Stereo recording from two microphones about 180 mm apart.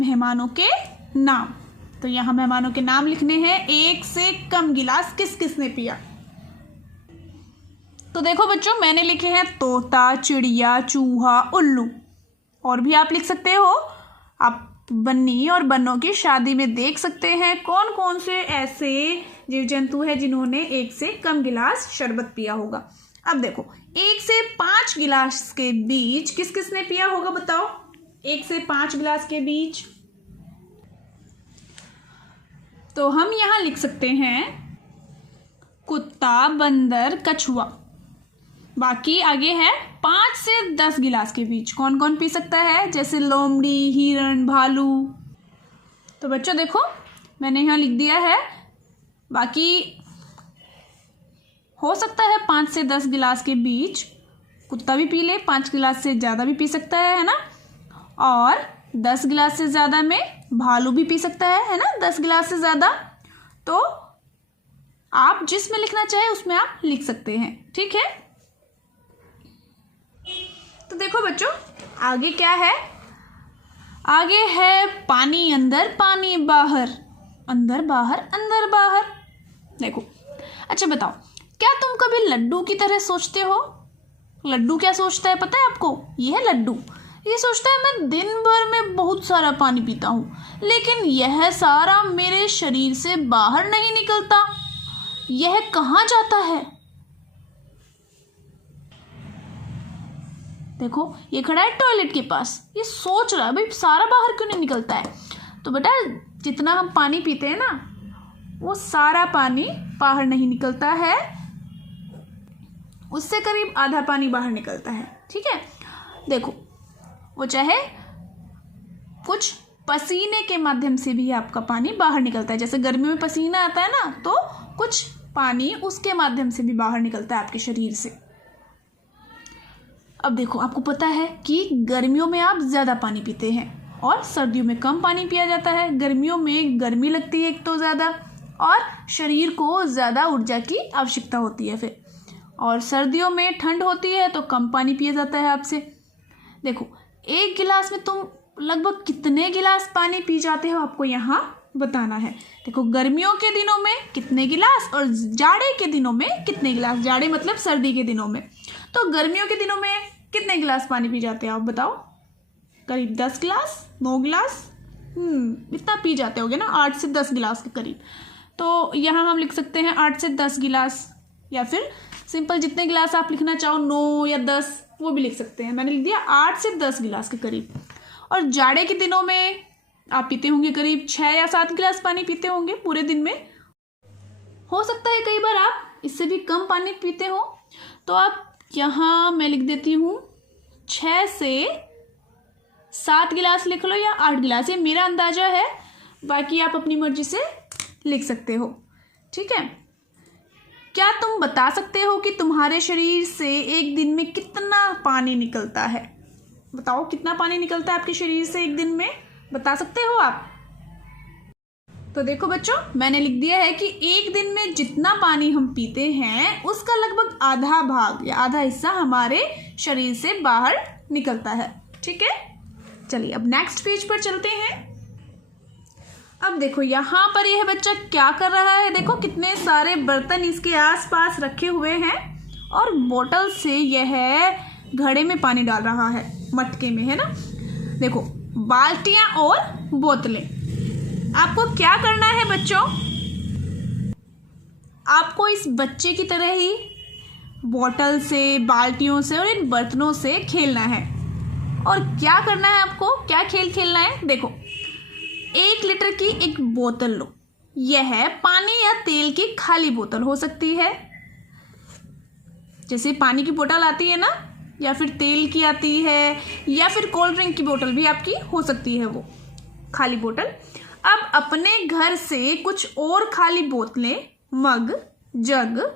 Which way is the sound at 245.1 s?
20° left (ahead or behind).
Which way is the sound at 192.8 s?
30° left (ahead or behind).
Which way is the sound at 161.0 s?
20° left (ahead or behind).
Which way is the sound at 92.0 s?
25° left (ahead or behind).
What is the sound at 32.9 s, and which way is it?
A woman's voice, 25° left (ahead or behind).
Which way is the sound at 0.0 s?
20° left (ahead or behind).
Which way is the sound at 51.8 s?
20° left (ahead or behind).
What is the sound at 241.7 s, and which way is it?
A woman's voice, 10° left (ahead or behind).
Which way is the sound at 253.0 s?
20° left (ahead or behind).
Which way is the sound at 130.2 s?
25° left (ahead or behind).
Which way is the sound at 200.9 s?
20° left (ahead or behind).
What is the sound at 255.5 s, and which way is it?
Speech, 20° left (ahead or behind).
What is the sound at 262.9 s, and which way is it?
A woman's voice, 20° left (ahead or behind).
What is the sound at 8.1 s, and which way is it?
A woman's voice, 25° left (ahead or behind).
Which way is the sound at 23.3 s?
15° left (ahead or behind).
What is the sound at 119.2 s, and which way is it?
A woman's voice, 20° left (ahead or behind).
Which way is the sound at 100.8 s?
25° left (ahead or behind).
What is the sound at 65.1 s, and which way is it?
A woman's voice, 25° left (ahead or behind).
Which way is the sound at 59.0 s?
20° left (ahead or behind).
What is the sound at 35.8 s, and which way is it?
A woman's voice, 30° left (ahead or behind).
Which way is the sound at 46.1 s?
25° left (ahead or behind).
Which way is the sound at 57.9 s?
20° left (ahead or behind).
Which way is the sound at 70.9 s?
10° left (ahead or behind).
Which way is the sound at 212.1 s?
20° left (ahead or behind).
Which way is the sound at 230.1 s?
15° left (ahead or behind).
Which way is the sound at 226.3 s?
15° left (ahead or behind).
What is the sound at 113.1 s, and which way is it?
A woman's voice, 20° left (ahead or behind).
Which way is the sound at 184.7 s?
25° left (ahead or behind).